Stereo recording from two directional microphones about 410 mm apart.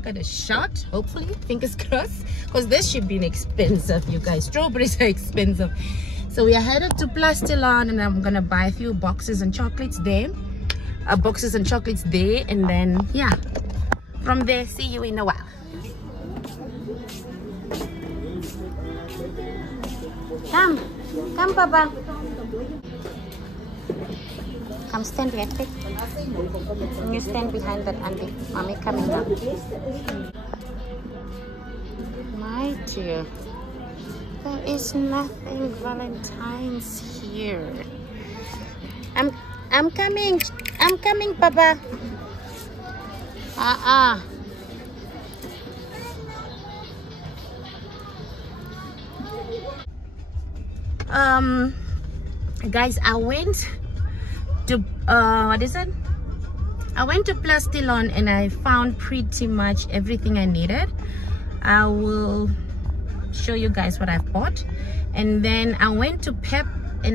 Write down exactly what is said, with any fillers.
Got a shot, hopefully, fingers crossed, because this should be expensive, you guys. Strawberries are expensive. So we are headed to Place Toulon, and I'm gonna buy a few boxes and chocolates there. Uh, boxes and chocolates there, and then yeah, from there, see you in a while. Come, come, Papa. Come stand here, quick. You stand behind that auntie. Mommy coming down. My dear, there is nothing Valentine's here. I'm I'm coming. I'm coming, Papa. Uh-uh. Um, guys, I went to uh, what is it? I went to Place Toulon and I found pretty much everything I needed. I will show you guys what I've bought, and then I went to Pep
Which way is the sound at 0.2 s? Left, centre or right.
Centre.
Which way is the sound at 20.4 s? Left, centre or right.
Centre.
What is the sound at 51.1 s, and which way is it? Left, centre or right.
Speech, centre.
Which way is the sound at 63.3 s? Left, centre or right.
Centre.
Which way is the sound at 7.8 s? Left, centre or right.
Centre.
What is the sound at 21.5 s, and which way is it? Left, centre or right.
A woman's voice, centre.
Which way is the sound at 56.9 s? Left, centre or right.
Centre.